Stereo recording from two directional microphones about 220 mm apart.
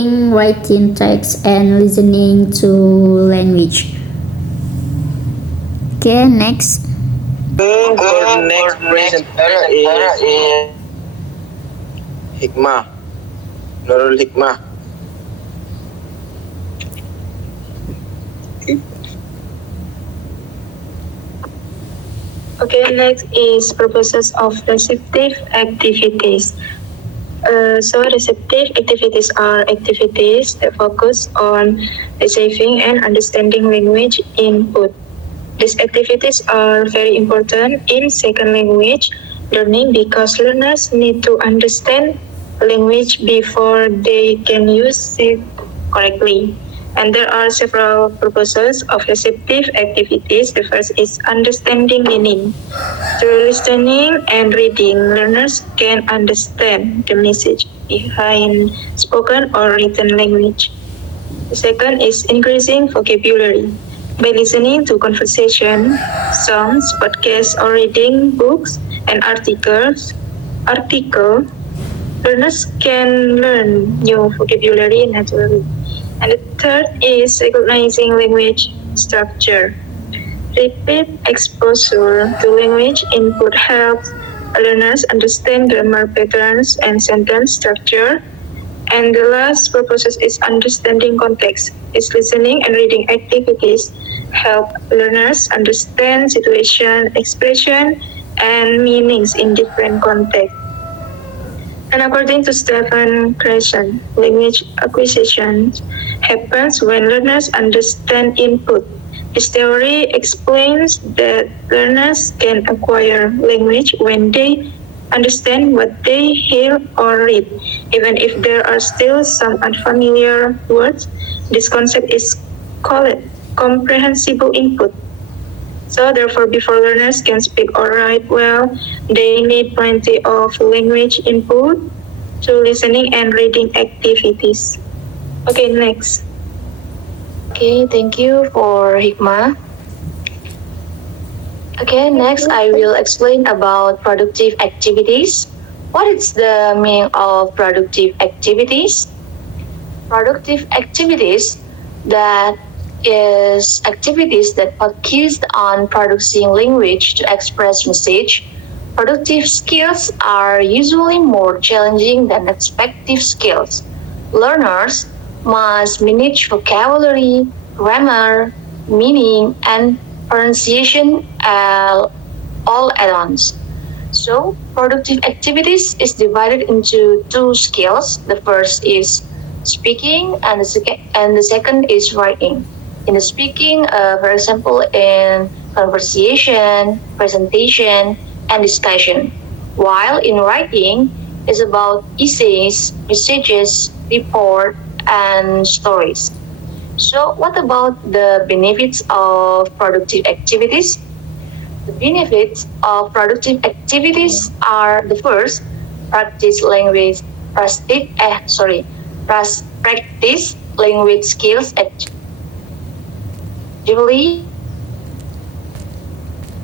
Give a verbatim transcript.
Writing text and listening to language. Okay, next. Our next presenter is Hikmah. Nurul Hikmah. Okay, next is purposes of receptive activities. Uh, so receptive activities are activities that focus on receiving and understanding language input. These activities are very important in second language learning because learners need to understand language before they can use it correctly. And there are several purposes of receptive activities. The first is understanding meaning. Through listening and reading, learners can understand the message behind spoken or written language. The second is increasing vocabulary. By listening to conversation, songs, podcasts, or reading books and articles, article, learners can learn new vocabulary naturally. And the third is recognizing language structure. Repeat exposure to language input helps learners understand grammar patterns and sentence structure. And the last purpose is understanding context. Is listening and reading activities help learners understand situation, expression, and meanings in different contexts. And according to Stephen Krashen, language acquisition happens when learners understand input. This theory explains that learners can acquire language when they understand what they hear or read, even if there are still some unfamiliar words. This concept is called comprehensible input. So therefore, before learners can speak or write well, they need plenty of language input through listening and reading activities. Okay, next. Okay, thank you for Hikmah. Okay, next I will explain about productive activities. What is the meaning of productive activities? Productive activities that is activities that focus on producing language to express message. Productive skills are usually more challenging than expective skills. Learners must manage vocabulary, grammar, meaning, and pronunciation all at once. So, productive activities is divided into two skills. The first is speaking, and the second, and the second is writing. In the speaking, uh, for example, in conversation, presentation, and discussion. While in writing, it's about essays, messages, report, and stories. So, what about the benefits of productive activities? The benefits of productive activities are the first, practice language, practice, eh, sorry, practice language skills actively.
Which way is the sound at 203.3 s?
5° left (ahead or behind).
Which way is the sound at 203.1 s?
20° left (ahead or behind).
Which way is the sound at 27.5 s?
20° left (ahead or behind).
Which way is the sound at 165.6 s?
5° left (ahead or behind).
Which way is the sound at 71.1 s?
20° left (ahead or behind).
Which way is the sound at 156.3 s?
5° left (ahead or behind).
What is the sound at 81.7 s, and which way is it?
A woman's voice, 10° left (ahead or behind).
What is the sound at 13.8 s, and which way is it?
A woman's voice, 10° left (ahead or behind).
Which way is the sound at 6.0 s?
10° left (ahead or behind).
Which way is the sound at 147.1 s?
5° left (ahead or behind).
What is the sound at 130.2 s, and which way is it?
Speech, 20° left (ahead or behind).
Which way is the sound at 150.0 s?
20° left (ahead or behind).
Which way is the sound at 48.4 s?
5° left (ahead or behind).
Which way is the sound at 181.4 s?
5° left (ahead or behind).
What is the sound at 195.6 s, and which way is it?
A woman's voice, 5° left (ahead or behind).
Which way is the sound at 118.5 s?
10° left (ahead or behind).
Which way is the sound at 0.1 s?
15° left (ahead or behind).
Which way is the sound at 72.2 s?
10° left (ahead or behind).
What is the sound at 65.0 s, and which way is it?
Female singing, 5° left (ahead or behind).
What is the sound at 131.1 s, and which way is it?
Speech, 10° left (ahead or behind).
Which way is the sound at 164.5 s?
20° left (ahead or behind).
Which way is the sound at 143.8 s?
20° left (ahead or behind).